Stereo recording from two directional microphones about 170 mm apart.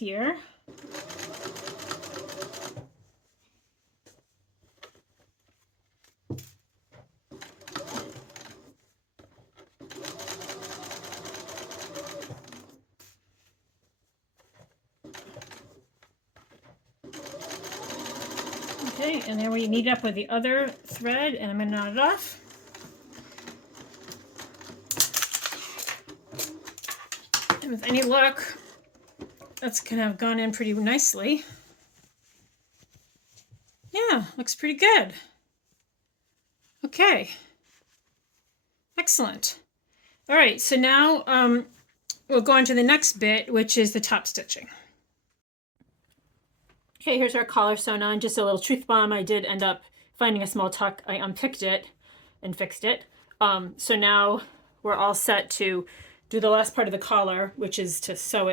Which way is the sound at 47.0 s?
30° right (ahead or behind).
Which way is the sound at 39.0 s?
65° left (ahead or behind).